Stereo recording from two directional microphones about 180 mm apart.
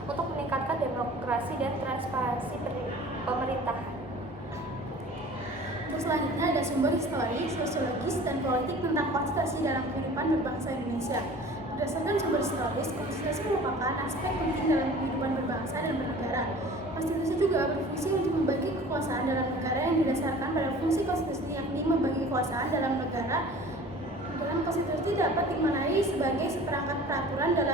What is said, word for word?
untuk meningkatkan demokrasi dan transparansi pemerintahan. Untuk selanjutnya ada sumber histori, sosiologis, dan politik tentang konstitusi dalam kehidupan berbangsa Indonesia. Berdasarkan sumber historis, konstitusi merupakan aspek penting dalam kehidupan berbangsa dan bernegara. Konstitusi juga berfungsi untuk membagi kekuasaan dalam negara yang didasarkan pada fungsi konstitusi, yakni membagi kekuasaan dalam negara. Dalam konstitusi dapat dimaknai sebagai seperangkat peraturan dalam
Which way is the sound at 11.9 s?
15° right (ahead or behind).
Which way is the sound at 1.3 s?
5° right (ahead or behind).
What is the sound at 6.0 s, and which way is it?
A woman's voice, 15° right (ahead or behind).